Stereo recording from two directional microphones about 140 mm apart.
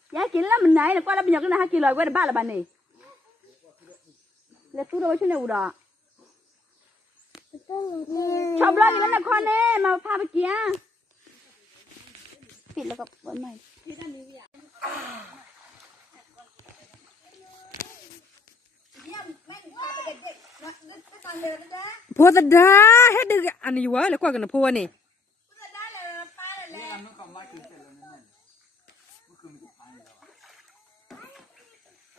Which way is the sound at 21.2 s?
20° left (ahead or behind).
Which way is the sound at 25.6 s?
20° left (ahead or behind).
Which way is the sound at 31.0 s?
Centre (ahead or behind).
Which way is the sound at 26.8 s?
35° left (ahead or behind).